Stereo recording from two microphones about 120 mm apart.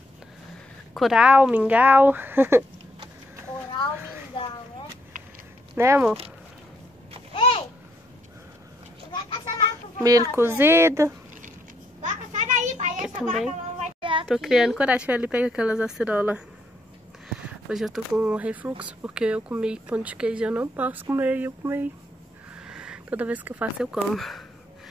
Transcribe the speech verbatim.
Coral, mingau. Coral, mingau, né? Né, amor? Ei! Vai caçar lá pro milho cozido. Vai caçar daí, pai. Essa vaca não vai tirar. Tô criando coragem pra ele pegar aquelas acerolas. Hoje eu tô com refluxo porque eu comi pão de queijo. Eu não posso comer e eu comi. Toda vez que eu faço eu como.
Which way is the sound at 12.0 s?
85° right.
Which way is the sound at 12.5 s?
90° right.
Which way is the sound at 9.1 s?
40° left (ahead or behind).